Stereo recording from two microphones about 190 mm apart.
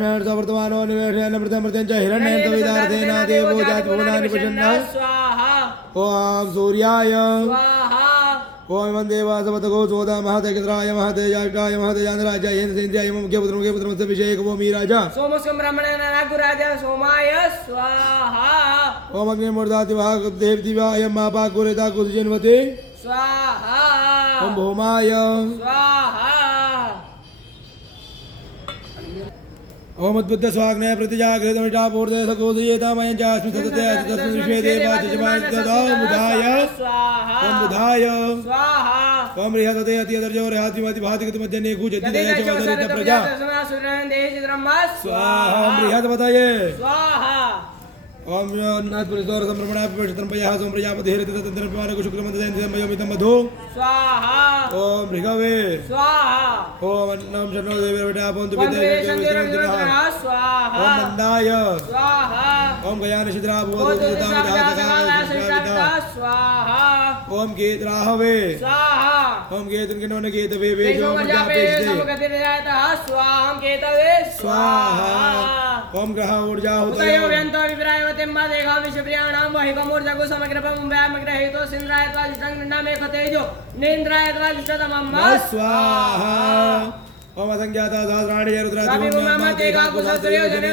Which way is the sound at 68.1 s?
40° right (ahead or behind).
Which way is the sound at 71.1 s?
60° right (ahead or behind).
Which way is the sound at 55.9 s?
55° right (ahead or behind).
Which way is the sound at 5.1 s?
50° right (ahead or behind).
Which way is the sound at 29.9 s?
35° right (ahead or behind).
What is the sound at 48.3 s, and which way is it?
A man's voice, 40° right (ahead or behind).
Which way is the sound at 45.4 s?
35° right (ahead or behind).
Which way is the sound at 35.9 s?
65° right (ahead or behind).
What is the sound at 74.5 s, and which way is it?
Speech, 35° right (ahead or behind).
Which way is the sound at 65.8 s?
60° right (ahead or behind).